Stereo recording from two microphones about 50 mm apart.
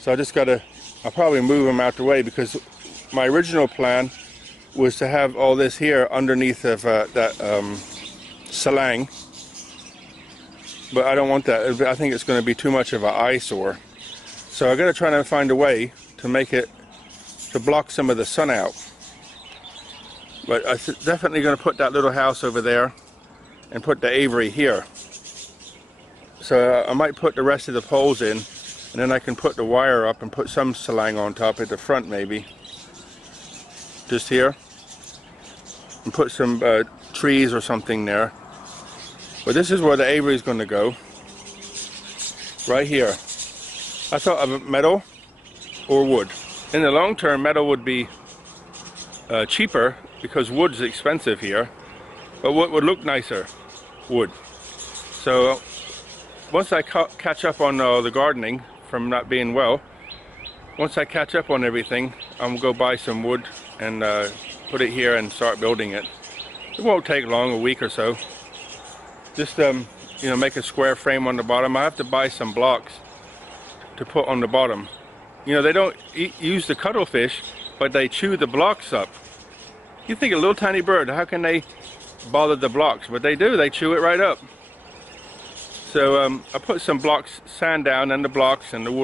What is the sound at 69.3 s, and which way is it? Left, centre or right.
Speech, right.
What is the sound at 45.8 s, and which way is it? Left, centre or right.
Speech, right.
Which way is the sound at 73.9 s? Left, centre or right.
Centre.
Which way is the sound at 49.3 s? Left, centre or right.
Centre.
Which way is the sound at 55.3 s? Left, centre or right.
Right.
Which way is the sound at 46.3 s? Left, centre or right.
Right.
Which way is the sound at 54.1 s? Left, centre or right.
Centre.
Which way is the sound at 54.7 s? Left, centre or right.
Right.